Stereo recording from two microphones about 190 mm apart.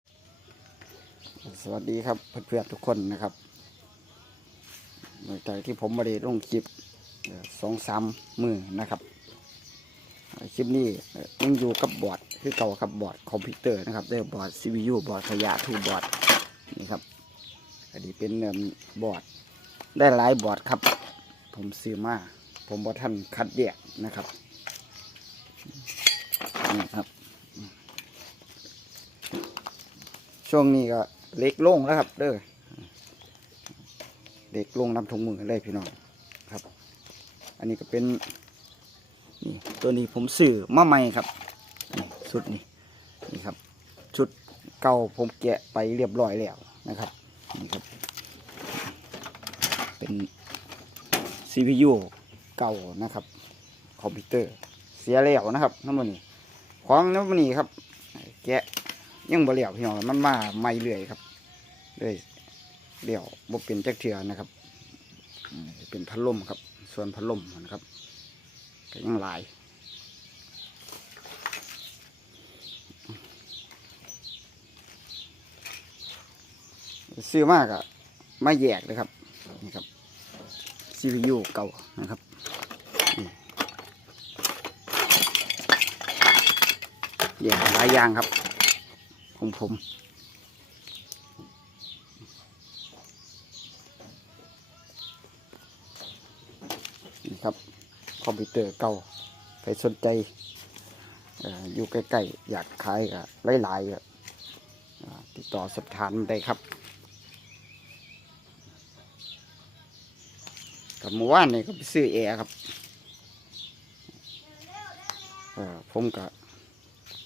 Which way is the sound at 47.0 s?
30° left (ahead or behind).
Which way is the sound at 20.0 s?
25° right (ahead or behind).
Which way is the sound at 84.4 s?
5° left (ahead or behind).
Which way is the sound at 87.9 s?
5° right (ahead or behind).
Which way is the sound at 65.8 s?
Centre (ahead or behind).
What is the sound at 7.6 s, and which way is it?
Speech, 15° right (ahead or behind).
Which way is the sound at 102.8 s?
25° right (ahead or behind).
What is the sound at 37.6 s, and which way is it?
Speech, 10° right (ahead or behind).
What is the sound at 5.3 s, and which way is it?
Speech, 10° right (ahead or behind).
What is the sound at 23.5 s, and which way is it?
Speech, 20° right (ahead or behind).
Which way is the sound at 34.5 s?
10° right (ahead or behind).